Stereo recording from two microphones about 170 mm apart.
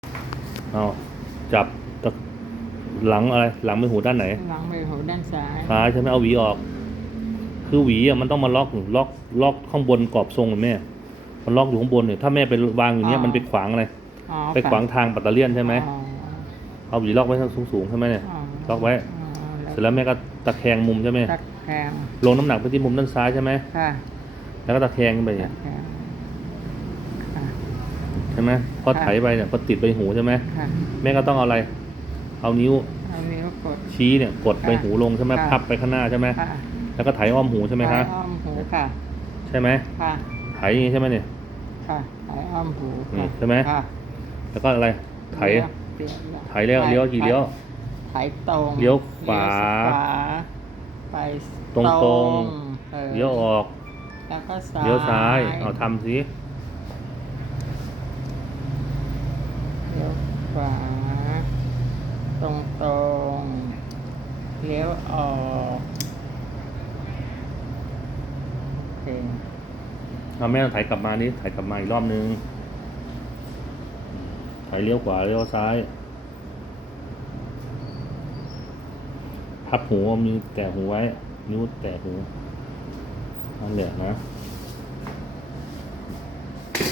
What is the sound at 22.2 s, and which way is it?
Speech, centre (ahead or behind).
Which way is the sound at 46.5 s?
Centre (ahead or behind).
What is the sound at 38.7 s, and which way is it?
Speech, 45° right (ahead or behind).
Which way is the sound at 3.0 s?
5° right (ahead or behind).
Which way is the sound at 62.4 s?
45° right (ahead or behind).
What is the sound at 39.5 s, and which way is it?
Speech, centre (ahead or behind).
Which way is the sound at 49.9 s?
45° right (ahead or behind).